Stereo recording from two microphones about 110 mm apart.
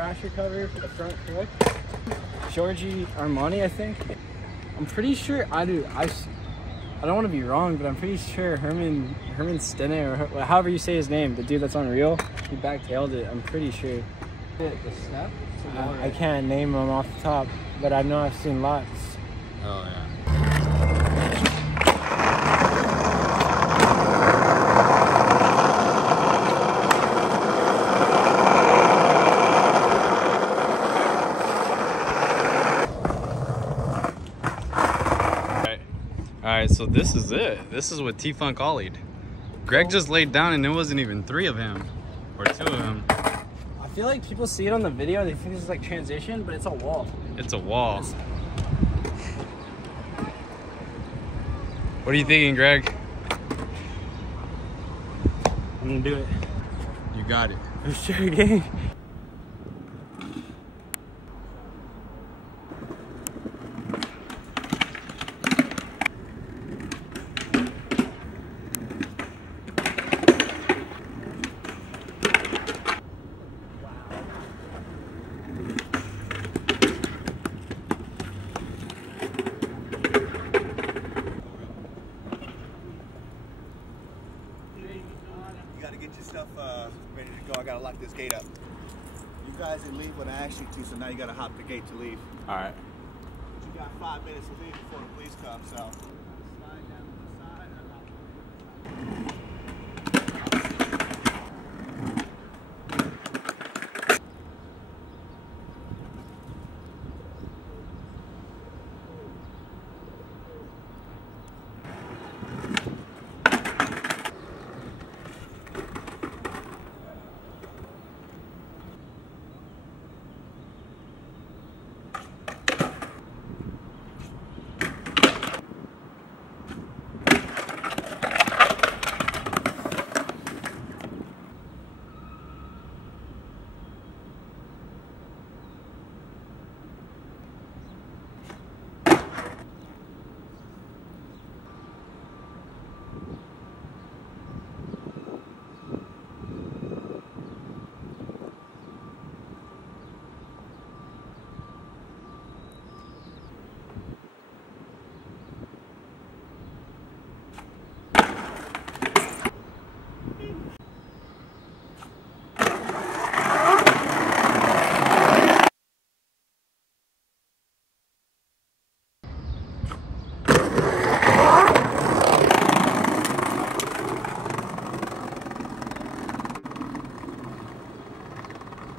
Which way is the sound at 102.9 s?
5° left (ahead or behind).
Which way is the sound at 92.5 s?
Centre (ahead or behind).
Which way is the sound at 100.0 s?
5° left (ahead or behind).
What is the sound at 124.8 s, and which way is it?
Typewriter, 5° left (ahead or behind).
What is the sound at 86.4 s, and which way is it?
Vehicle, 25° right (ahead or behind).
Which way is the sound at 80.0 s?
5° left (ahead or behind).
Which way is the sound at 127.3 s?
5° left (ahead or behind).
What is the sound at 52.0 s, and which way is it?
Speech, centre (ahead or behind).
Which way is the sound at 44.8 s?
Centre (ahead or behind).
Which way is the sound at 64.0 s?
Centre (ahead or behind).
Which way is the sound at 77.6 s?
5° left (ahead or behind).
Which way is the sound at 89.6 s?
45° right (ahead or behind).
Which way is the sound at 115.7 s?
10° right (ahead or behind).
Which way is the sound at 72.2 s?
5° left (ahead or behind).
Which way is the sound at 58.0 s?
10° right (ahead or behind).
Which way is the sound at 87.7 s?
10° right (ahead or behind).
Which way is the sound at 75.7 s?
Centre (ahead or behind).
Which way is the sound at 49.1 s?
5° right (ahead or behind).